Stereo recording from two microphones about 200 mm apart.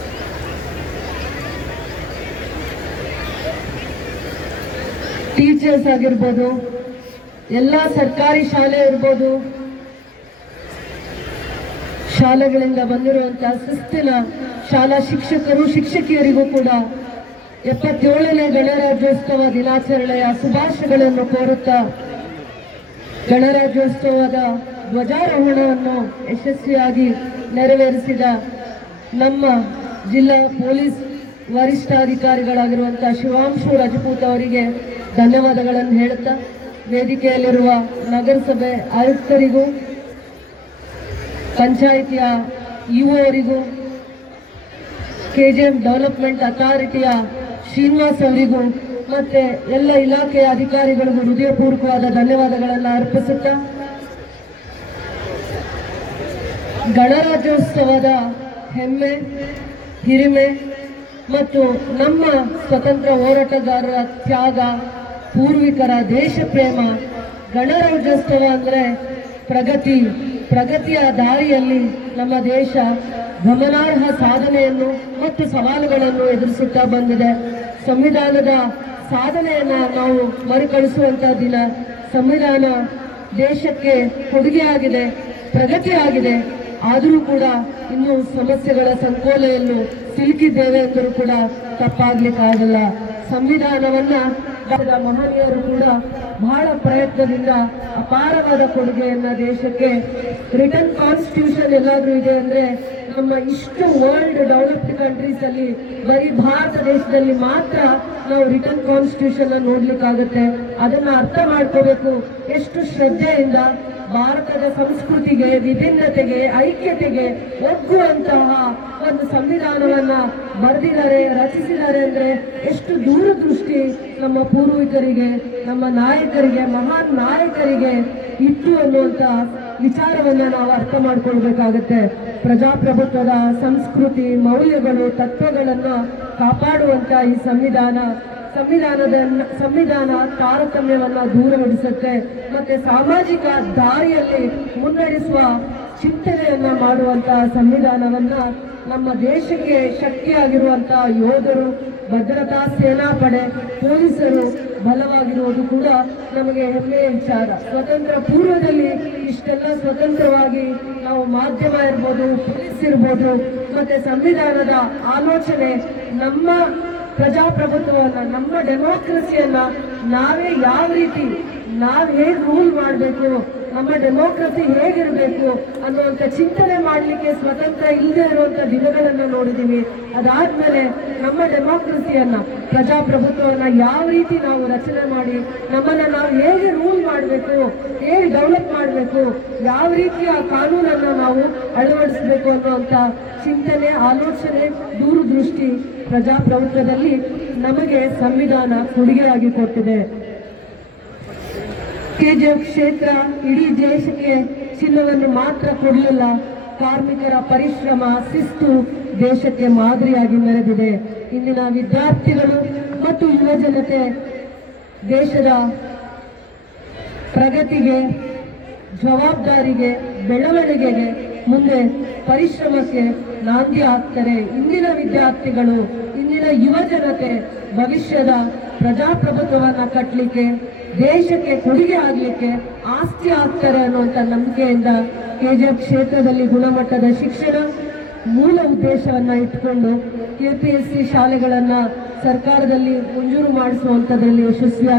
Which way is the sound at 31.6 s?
60° right (ahead or behind).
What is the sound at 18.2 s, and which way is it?
A man's voice, 60° right (ahead or behind).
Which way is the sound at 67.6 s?
60° right (ahead or behind).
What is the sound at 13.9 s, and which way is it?
A man's voice, 60° right (ahead or behind).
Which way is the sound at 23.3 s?
60° right (ahead or behind).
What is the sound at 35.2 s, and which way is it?
A man's voice, 65° right (ahead or behind).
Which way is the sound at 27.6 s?
65° right (ahead or behind).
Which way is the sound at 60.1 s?
65° right (ahead or behind).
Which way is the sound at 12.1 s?
65° right (ahead or behind).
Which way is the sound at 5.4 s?
60° right (ahead or behind).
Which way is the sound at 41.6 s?
60° right (ahead or behind).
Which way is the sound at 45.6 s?
60° right (ahead or behind).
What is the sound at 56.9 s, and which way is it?
A man's voice, 60° right (ahead or behind).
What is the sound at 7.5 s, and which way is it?
A man's voice, 60° right (ahead or behind).